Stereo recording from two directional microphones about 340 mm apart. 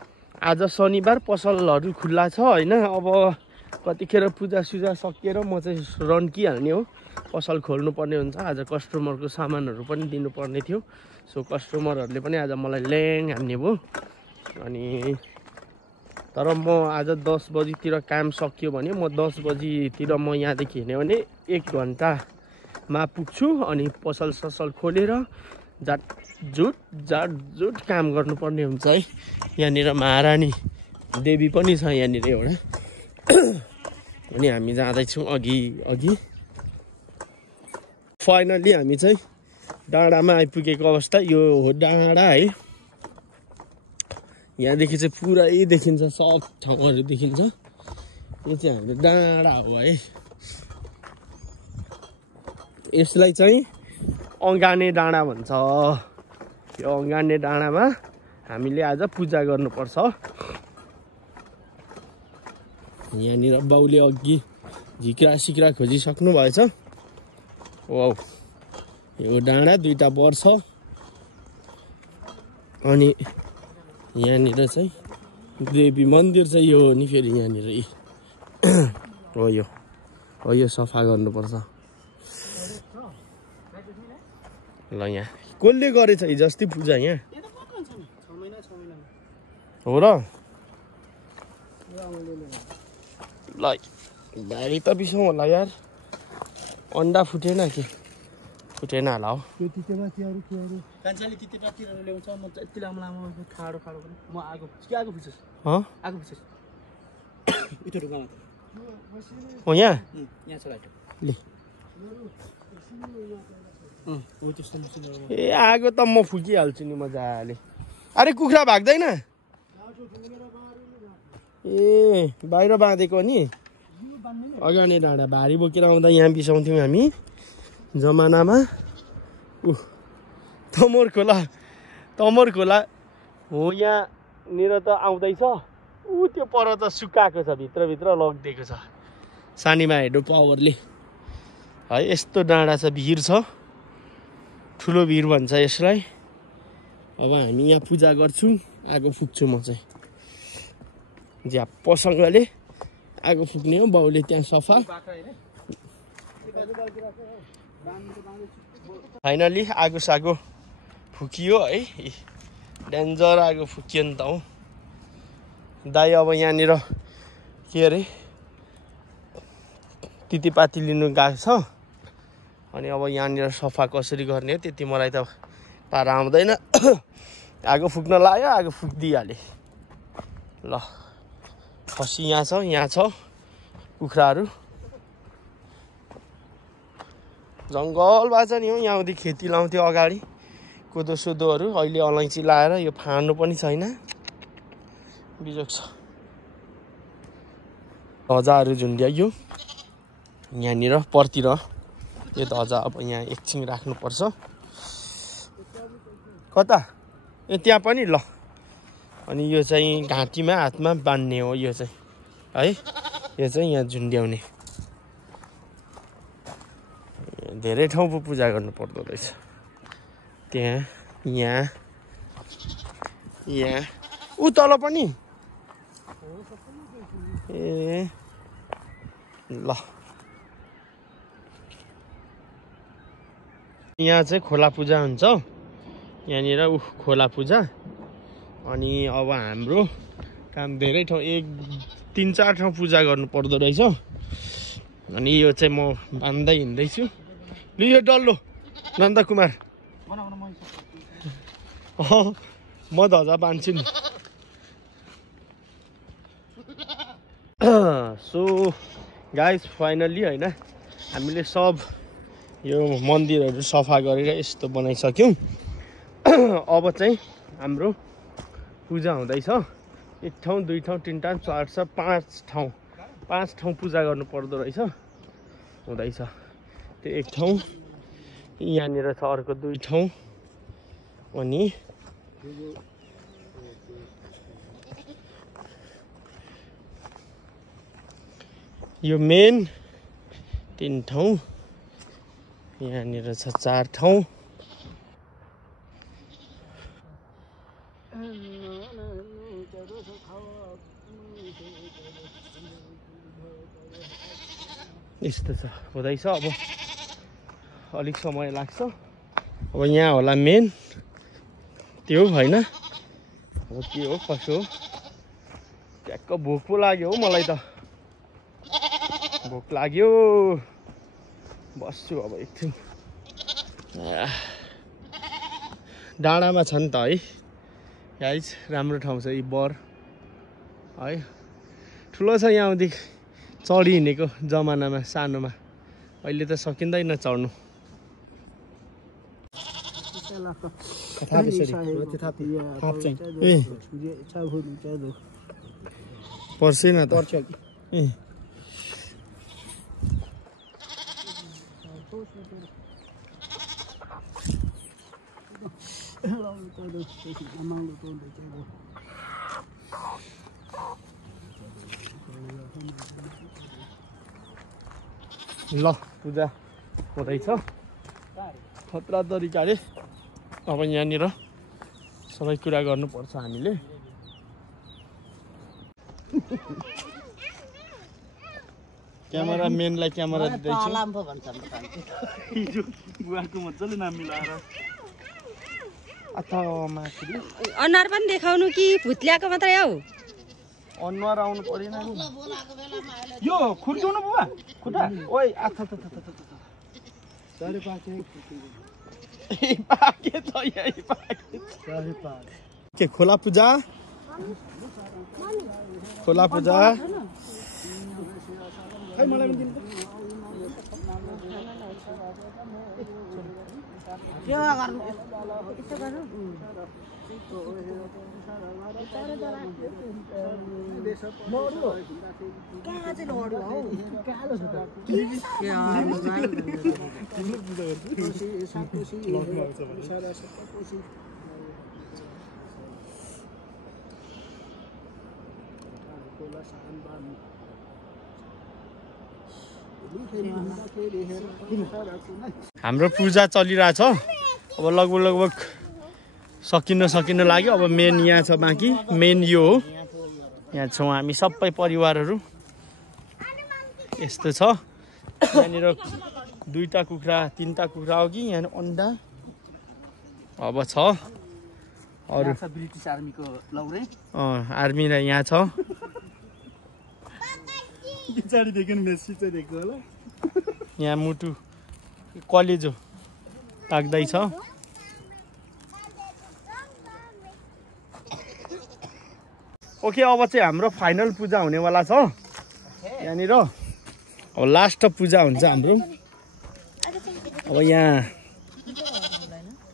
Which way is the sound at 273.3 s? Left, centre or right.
Centre.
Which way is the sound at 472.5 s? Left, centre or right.
Centre.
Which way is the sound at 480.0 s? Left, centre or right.
Centre.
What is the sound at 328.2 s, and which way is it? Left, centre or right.
Speech, centre.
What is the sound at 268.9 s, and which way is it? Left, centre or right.
Speech, centre.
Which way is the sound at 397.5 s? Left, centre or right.
Centre.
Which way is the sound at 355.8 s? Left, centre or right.
Right.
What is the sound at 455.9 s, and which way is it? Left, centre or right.
Speech, centre.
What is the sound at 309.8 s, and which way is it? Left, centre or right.
Speech, centre.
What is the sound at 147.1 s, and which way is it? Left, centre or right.
Speech, centre.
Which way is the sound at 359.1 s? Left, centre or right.
Centre.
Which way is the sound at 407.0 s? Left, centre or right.
Centre.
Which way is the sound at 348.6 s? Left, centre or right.
Centre.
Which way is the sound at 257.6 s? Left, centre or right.
Centre.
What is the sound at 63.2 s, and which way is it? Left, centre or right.
Speech, centre.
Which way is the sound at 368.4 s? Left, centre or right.
Centre.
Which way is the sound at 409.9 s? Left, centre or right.
Centre.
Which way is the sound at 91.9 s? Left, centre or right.
Centre.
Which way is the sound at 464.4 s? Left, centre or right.
Centre.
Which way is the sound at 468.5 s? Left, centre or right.
Left.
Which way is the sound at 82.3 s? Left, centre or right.
Centre.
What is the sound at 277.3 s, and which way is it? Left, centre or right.
Speech, centre.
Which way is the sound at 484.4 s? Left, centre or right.
Centre.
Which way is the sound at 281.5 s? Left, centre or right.
Left.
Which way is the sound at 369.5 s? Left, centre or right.
Centre.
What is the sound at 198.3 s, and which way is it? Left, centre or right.
Speech, centre.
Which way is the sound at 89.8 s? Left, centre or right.
Centre.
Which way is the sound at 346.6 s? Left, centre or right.
Centre.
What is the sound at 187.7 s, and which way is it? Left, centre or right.
Speech, centre.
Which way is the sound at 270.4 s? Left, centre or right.
Centre.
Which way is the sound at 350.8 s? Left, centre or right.
Centre.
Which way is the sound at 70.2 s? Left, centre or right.
Centre.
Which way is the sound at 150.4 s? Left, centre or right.
Centre.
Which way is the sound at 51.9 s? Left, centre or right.
Centre.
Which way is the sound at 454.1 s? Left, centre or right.
Centre.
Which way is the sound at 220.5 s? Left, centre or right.
Centre.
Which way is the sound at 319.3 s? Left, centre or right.
Centre.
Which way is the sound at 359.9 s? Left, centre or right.
Centre.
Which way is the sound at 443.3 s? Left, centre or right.
Centre.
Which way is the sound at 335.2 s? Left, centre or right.
Right.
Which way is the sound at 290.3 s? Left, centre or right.
Centre.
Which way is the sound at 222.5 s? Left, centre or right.
Centre.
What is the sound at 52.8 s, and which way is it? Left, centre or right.
Speech, centre.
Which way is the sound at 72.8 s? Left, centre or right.
Centre.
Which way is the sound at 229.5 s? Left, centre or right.
Centre.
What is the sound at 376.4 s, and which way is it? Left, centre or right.
Speech, centre.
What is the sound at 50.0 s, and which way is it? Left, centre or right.
Vehicle, centre.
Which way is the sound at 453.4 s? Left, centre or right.
Left.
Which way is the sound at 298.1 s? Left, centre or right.
Centre.